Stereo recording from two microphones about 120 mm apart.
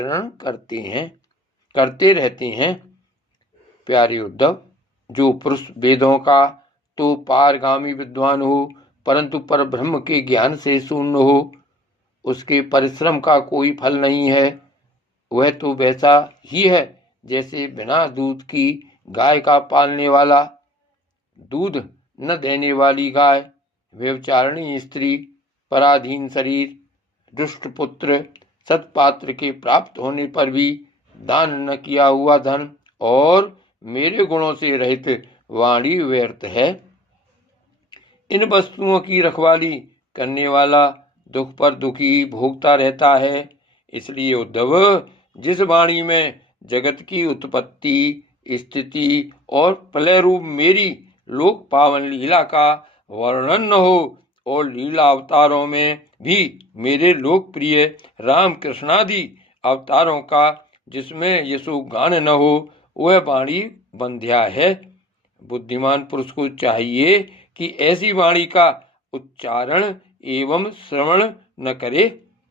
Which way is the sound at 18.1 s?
35° left (ahead or behind).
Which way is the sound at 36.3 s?
40° left (ahead or behind).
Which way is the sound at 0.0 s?
30° left (ahead or behind).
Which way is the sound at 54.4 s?
45° left (ahead or behind).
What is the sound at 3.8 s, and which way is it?
Speech, 40° left (ahead or behind).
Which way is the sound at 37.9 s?
40° left (ahead or behind).